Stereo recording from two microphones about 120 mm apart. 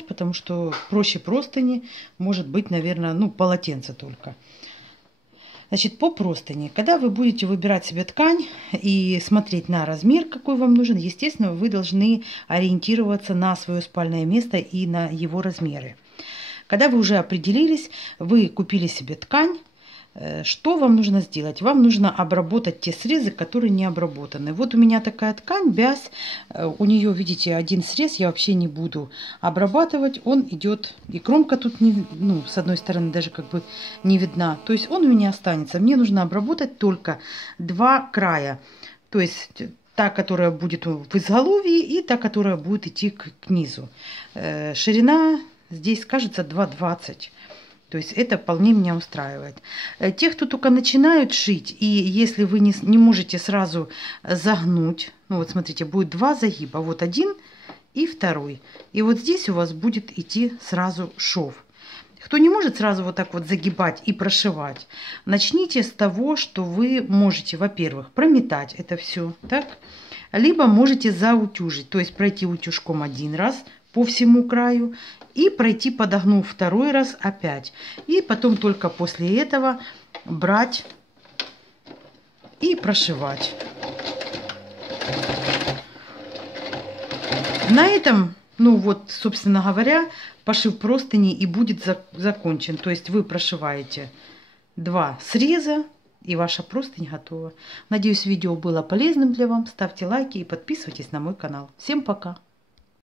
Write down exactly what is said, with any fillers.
потому что проще простыни может быть, наверное, ну, полотенце только. Значит, по простыни. Когда вы будете выбирать себе ткань и смотреть на размер, какой вам нужен, естественно, вы должны ориентироваться на свое спальное место и на его размеры. Когда вы уже определились, вы купили себе ткань, что вам нужно сделать? Вам нужно обработать те срезы, которые не обработаны. Вот у меня такая ткань, бяс. У нее, видите, один срез я вообще не буду обрабатывать. Он идет, и кромка тут, не, ну, с одной стороны даже как бы не видна. То есть он у меня останется. Мне нужно обработать только два края. То есть та, которая будет в изголовье, и та, которая будет идти к, к низу. Ширина здесь, кажется, два двадцать. То есть это вполне меня устраивает. Те, кто только начинают шить, и если вы не, не можете сразу загнуть, ну вот смотрите, будет два загиба, вот один и второй. И вот здесь у вас будет идти сразу шов. Кто не может сразу вот так вот загибать и прошивать, начните с того, что вы можете, во-первых, прометать это все, так? Либо можете заутюжить, то есть пройти утюжком один раз по всему краю, и пройти, подогнув второй раз опять. И потом только после этого брать и прошивать. На этом, ну вот, собственно говоря, пошив простыни и будет закончен. То есть вы прошиваете два среза, и ваша простынь готова. Надеюсь, видео было полезным для вас. Ставьте лайки и подписывайтесь на мой канал. Всем пока!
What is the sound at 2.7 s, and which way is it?
Speech, 60° right (ahead or behind).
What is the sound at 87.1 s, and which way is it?
Sewing machine, 10° right (ahead or behind).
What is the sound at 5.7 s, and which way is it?
Speech, 70° right (ahead or behind).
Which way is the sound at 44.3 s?
35° right (ahead or behind).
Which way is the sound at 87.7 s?
40° right (ahead or behind).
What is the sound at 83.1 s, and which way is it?
Speech, 35° right (ahead or behind).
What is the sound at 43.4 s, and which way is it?
Speech, 55° right (ahead or behind).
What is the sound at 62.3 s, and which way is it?
Speech, 30° right (ahead or behind).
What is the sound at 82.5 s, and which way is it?
Speech, 50° right (ahead or behind).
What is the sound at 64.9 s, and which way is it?
Speech, 40° right (ahead or behind).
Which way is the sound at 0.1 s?
65° right (ahead or behind).